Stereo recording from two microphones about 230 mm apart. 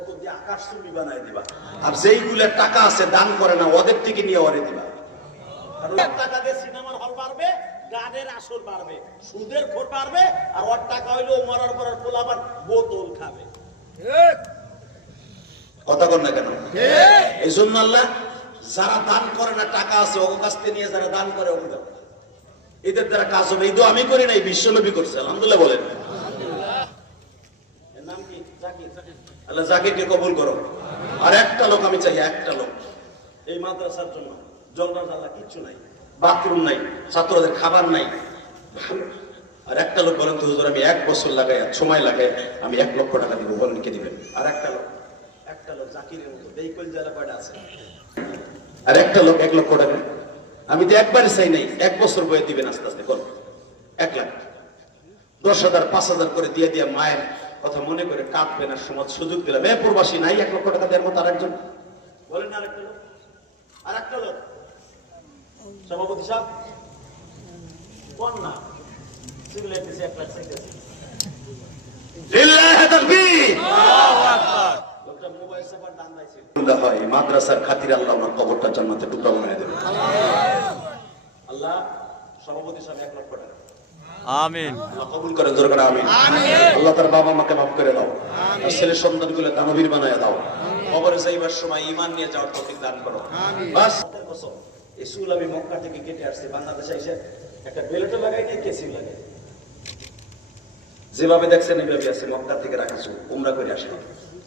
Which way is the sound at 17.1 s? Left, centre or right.
Left.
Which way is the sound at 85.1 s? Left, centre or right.
Left.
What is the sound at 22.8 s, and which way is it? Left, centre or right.
A man's voice, left.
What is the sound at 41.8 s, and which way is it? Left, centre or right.
A man's voice, left.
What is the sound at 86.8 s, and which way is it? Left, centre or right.
A man's voice, left.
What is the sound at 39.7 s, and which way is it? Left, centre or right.
A man's voice, left.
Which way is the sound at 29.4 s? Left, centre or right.
Left.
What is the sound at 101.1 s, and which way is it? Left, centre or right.
A man's voice, left.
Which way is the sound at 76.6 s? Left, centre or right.
Left.